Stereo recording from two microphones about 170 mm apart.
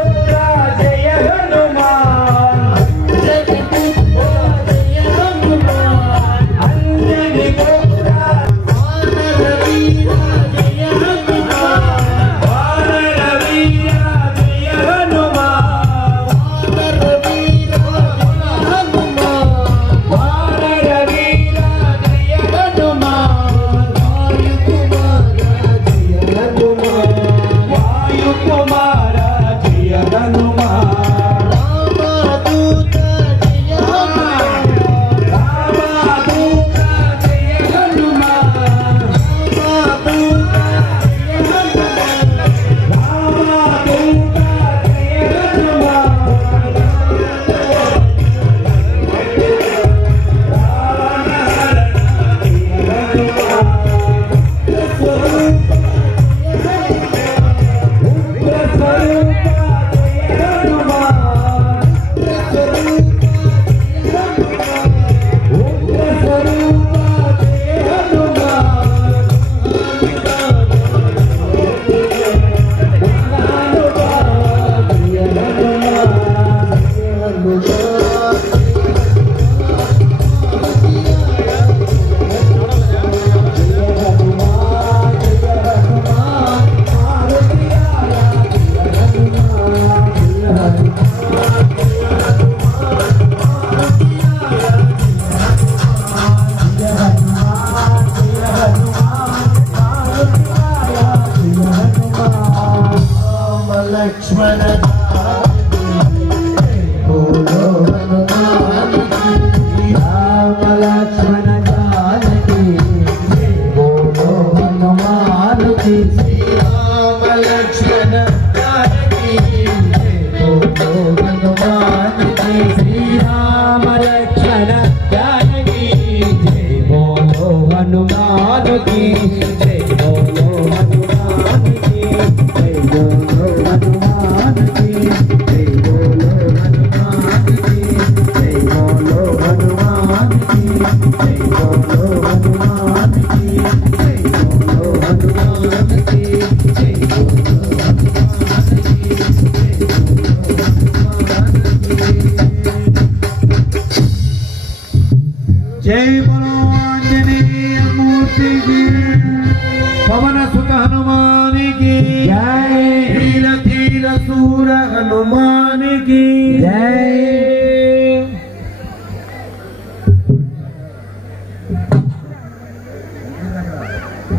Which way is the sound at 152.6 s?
90° right.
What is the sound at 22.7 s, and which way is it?
Music, 35° right (ahead or behind).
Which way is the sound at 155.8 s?
75° right (ahead or behind).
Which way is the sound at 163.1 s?
55° right (ahead or behind).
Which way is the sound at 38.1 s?
90° right.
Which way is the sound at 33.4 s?
40° right (ahead or behind).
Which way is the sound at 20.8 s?
45° right (ahead or behind).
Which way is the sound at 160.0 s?
45° right (ahead or behind).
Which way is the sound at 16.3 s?
15° right (ahead or behind).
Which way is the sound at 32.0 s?
55° right (ahead or behind).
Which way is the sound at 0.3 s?
45° left (ahead or behind).